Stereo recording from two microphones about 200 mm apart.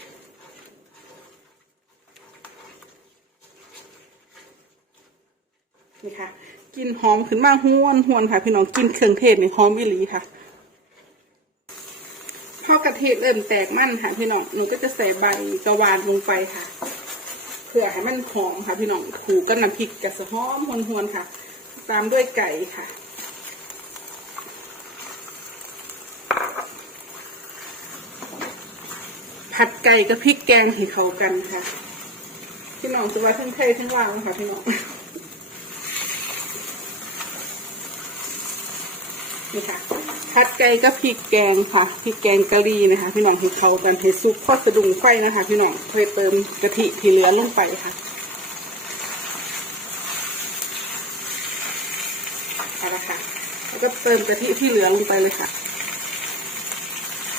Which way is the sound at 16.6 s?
Centre (ahead or behind).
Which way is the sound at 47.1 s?
35° right (ahead or behind).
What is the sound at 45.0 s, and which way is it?
Speech, 45° right (ahead or behind).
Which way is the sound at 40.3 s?
50° right (ahead or behind).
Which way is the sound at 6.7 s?
45° right (ahead or behind).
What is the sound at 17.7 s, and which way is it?
Speech, 35° right (ahead or behind).